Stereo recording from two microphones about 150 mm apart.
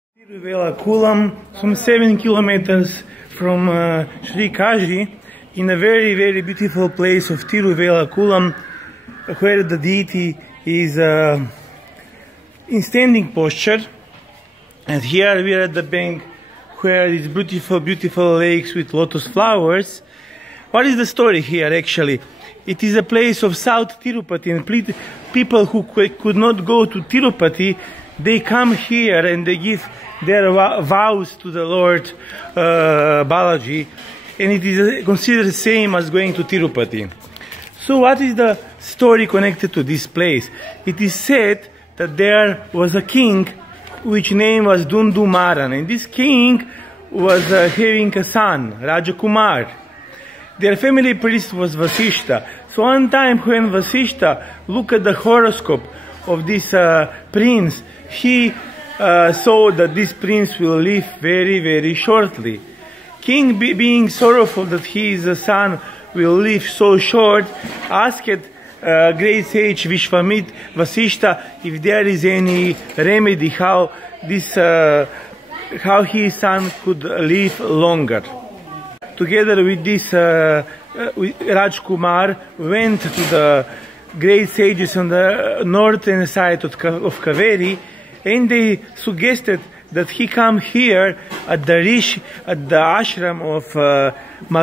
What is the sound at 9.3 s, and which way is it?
A man's voice, 20° left (ahead or behind).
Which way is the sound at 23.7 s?
5° left (ahead or behind).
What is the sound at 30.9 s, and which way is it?
A man's voice, 10° left (ahead or behind).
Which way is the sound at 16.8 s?
15° right (ahead or behind).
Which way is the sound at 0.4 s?
10° left (ahead or behind).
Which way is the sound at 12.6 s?
15° left (ahead or behind).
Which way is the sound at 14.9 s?
Centre (ahead or behind).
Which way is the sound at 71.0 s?
5° left (ahead or behind).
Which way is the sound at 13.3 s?
Centre (ahead or behind).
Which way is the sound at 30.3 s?
25° left (ahead or behind).